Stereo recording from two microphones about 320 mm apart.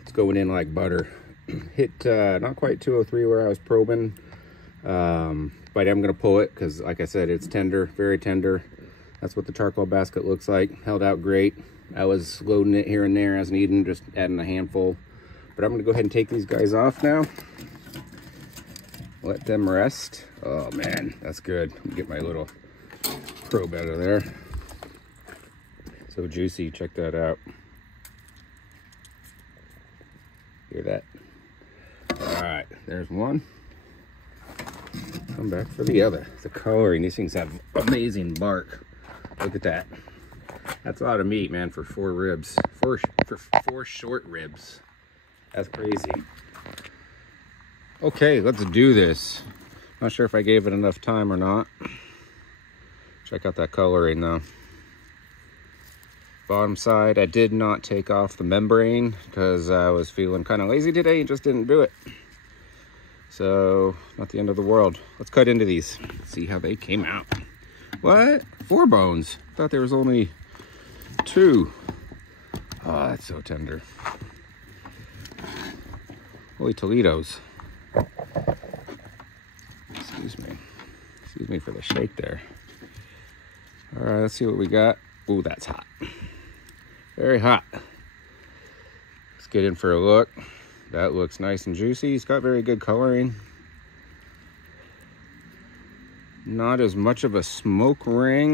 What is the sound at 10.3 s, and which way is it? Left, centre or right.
Speech, centre.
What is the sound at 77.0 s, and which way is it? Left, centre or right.
Speech, centre.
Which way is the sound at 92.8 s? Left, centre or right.
Left.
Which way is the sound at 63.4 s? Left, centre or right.
Left.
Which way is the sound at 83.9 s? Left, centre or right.
Left.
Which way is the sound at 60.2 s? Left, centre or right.
Left.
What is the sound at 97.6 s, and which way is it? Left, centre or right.
Speech, left.